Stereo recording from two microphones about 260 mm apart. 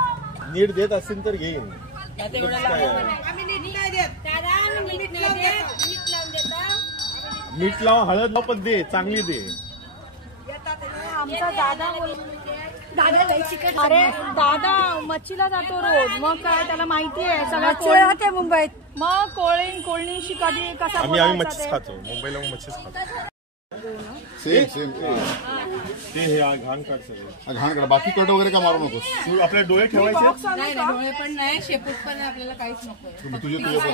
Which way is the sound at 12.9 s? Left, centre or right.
Right.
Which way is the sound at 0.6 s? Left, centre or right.
Centre.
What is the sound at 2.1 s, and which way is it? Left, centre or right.
Speech, centre.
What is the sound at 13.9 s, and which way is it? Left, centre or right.
Speech, left.